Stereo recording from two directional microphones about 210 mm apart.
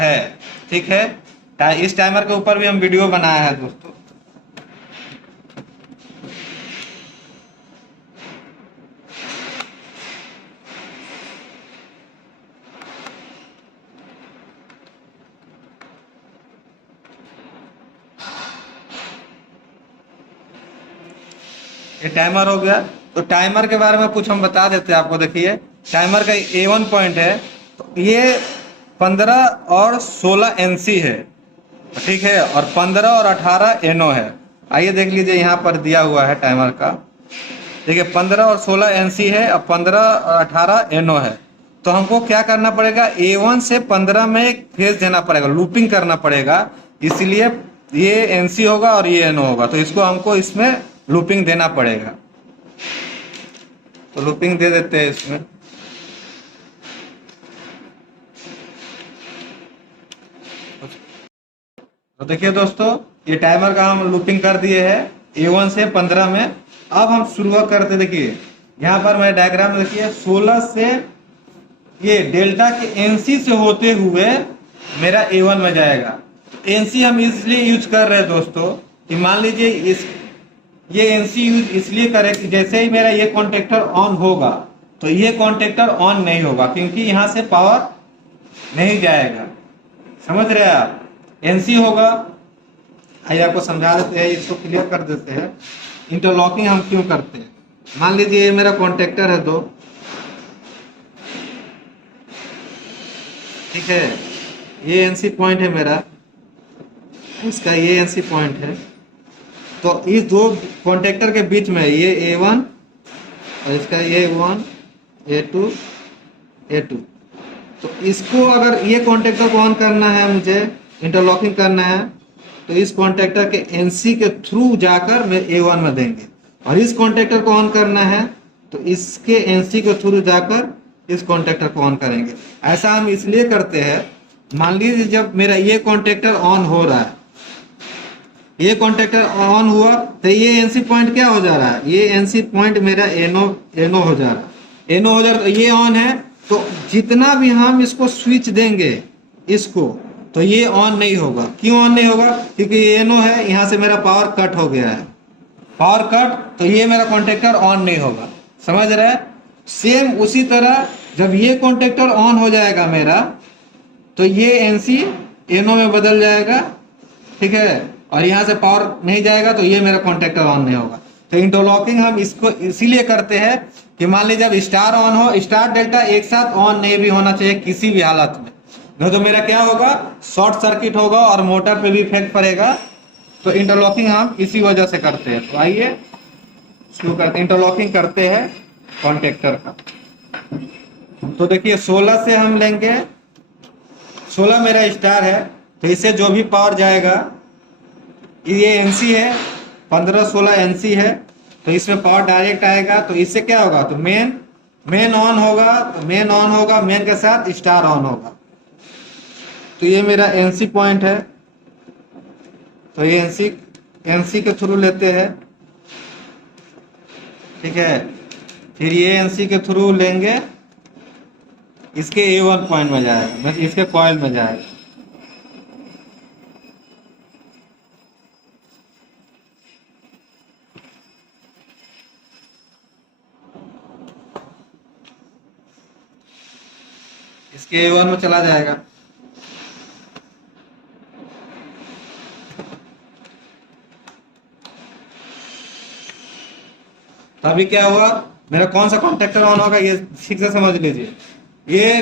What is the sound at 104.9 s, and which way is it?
A man's voice, 45° right (ahead or behind).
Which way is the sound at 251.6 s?
45° right (ahead or behind).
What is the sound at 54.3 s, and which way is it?
A man's voice, 50° right (ahead or behind).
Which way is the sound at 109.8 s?
40° right (ahead or behind).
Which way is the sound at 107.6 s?
40° right (ahead or behind).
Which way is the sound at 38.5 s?
45° right (ahead or behind).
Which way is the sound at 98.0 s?
50° right (ahead or behind).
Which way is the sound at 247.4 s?
50° right (ahead or behind).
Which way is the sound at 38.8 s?
30° right (ahead or behind).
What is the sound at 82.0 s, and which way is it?
A man's voice, 35° right (ahead or behind).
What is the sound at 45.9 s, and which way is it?
A man's voice, 30° right (ahead or behind).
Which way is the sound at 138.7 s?
45° right (ahead or behind).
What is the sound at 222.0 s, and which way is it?
A man's voice, 30° right (ahead or behind).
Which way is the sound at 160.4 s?
40° right (ahead or behind).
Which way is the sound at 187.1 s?
40° right (ahead or behind).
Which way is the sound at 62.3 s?
40° right (ahead or behind).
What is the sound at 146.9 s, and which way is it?
Speech, 45° right (ahead or behind).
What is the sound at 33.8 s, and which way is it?
A man's voice, 40° right (ahead or behind).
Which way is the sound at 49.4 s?
45° right (ahead or behind).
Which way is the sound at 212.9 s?
30° right (ahead or behind).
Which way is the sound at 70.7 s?
40° right (ahead or behind).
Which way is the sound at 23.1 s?
35° right (ahead or behind).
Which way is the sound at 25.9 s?
35° right (ahead or behind).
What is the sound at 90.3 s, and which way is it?
A man's voice, 40° right (ahead or behind).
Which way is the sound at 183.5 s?
45° right (ahead or behind).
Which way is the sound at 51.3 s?
45° right (ahead or behind).